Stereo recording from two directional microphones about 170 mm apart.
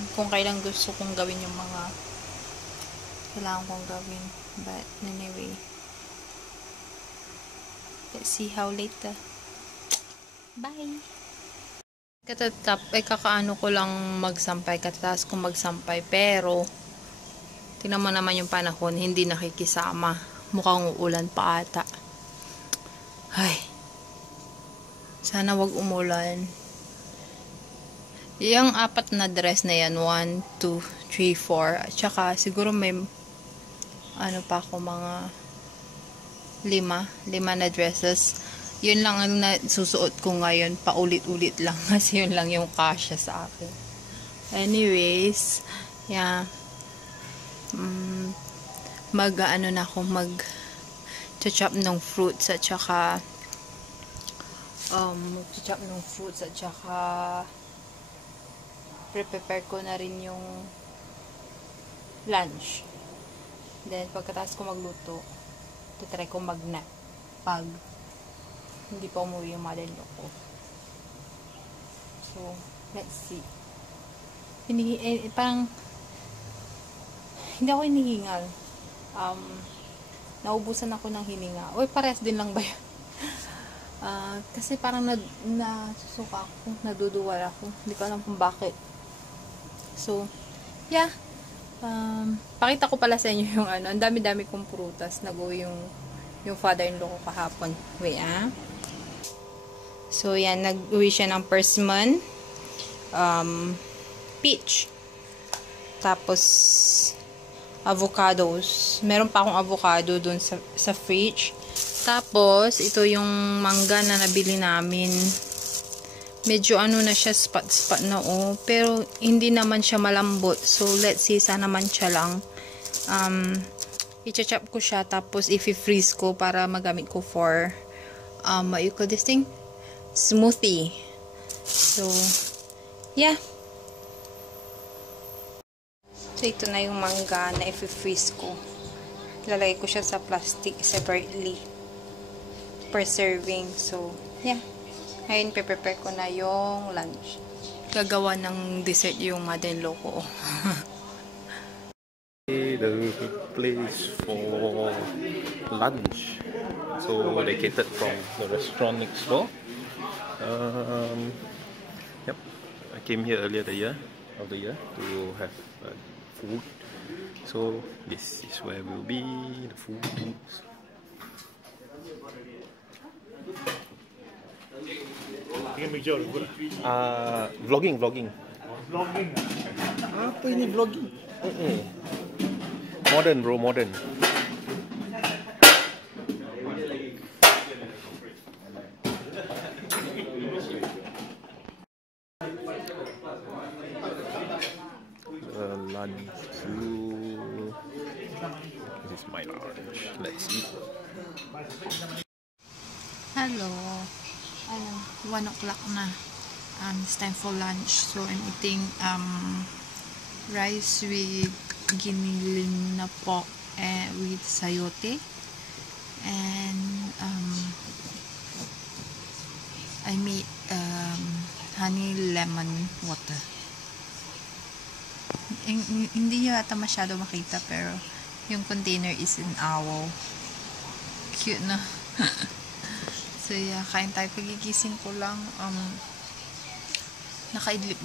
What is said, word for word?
kung kailan gusto kong gawin yung mga kailangan kong gawin. But anyway, let's see how later. Bye! Katatap, eh kakaano ko lang magsampay, katatas ko magsampay, pero tingnan mo naman yung panahon, hindi nakikisama. Mukhang uulan pa ata. Ay, sana wag umulan. Yung apat na dress na yan, one, two, three, four, at saka siguro may ano pa ako, mga lima, lima na dresses. Yun lang ang nasusuot ko ngayon, paulit-ulit lang, kasi yun lang yung kasya sa akin. Anyways, yeah, um, mag ano na ako, mag chop ng fruits at saka um, chop ng fruits at saka prepare ko na rin yung lunch. Then, pagkatapos ko magluto, titry ko mag-nap pag hindi pa umuwi yung mother-in-law ko. So, let's see. Hindi, eh, parang hindi ako hinihingal. Um, naubusan ako ng hininga. Uy, pares din lang ba yun? uh, kasi parang nad, nasusuka ako, naduduwal ako. Hindi ko alam kung bakit. So, yeah. Um, pakita ko pala sa inyo yung ano, ang dami-dami kong prutas. Nag-uwi yung, yung father-in-law ko kahapon. Wait, ah. So, yan. Nag-uwi siya ng persimmon. Um, peach. Tapos, avocados. Meron pa akong avocado dun sa, sa fridge. Tapos, ito yung mangga na nabili namin. Medyo ano na siya, spot-spot na oh. Pero, hindi naman siya malambot. So, let's see, sana man siya lang. Um, i-chop ko siya, tapos i-freeze ko para magamit ko for, um, what you call this thing? Smoothie. So, yeah. So, ito na yung mangga na i-freeze ko. Lalagay ko siya sa plastic separately per serving. So, yeah. Ngayon, pe-prepare ko na yung lunch. Gagawa ng dessert yung mother-in-law ko. The place for lunch. So, they catered from the restaurant next door. Um, yep. I came here earlier the year of the year to have uh, food. So, this is where we'll be. The food. Uh, vlogging, vlogging. Vlogging? Apa ini vlogging? Uh-uh. Modern bro, modern. The lunch. This is my lunch. Let's eat. Hello. Ano, one o'clock na. Um, it's time for lunch. So, I'm eating um, rice with giniling na pork eh, with sayote. And um, I made um, honey lemon water. Hindi nyo ata masyado makita, pero yung container is an owl. Cute na. So, yeah, kain tayo. Pagigising ko lang, um, nakaidlip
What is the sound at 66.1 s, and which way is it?
Speech, 5° right (ahead or behind).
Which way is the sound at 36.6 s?
5° right (ahead or behind).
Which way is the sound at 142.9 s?
15° right (ahead or behind).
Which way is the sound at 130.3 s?
25° right (ahead or behind).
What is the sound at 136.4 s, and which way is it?
A woman's voice, 15° right (ahead or behind).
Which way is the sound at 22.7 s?
5° right (ahead or behind).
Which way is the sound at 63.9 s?
5° right (ahead or behind).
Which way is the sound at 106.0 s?
5° right (ahead or behind).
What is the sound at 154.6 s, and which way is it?
A woman's voice, 25° right (ahead or behind).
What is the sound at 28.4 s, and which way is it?
Speech, 5° right (ahead or behind).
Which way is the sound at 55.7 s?
30° left (ahead or behind).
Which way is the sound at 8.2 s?
Centre (ahead or behind).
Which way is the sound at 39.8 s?
15° right (ahead or behind).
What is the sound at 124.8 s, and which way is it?
A woman's voice, 20° right (ahead or behind).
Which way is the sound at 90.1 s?
5° left (ahead or behind).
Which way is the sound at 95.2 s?
15° right (ahead or behind).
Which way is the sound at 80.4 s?
15° right (ahead or behind).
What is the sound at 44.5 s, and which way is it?
Speech, 30° right (ahead or behind).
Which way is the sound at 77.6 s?
10° right (ahead or behind).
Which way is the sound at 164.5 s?
25° right (ahead or behind).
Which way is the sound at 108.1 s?
10° right (ahead or behind).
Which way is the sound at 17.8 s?
10° right (ahead or behind).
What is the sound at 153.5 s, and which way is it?
A woman's voice, 15° right (ahead or behind).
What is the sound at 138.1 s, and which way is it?
Speech, 20° right (ahead or behind).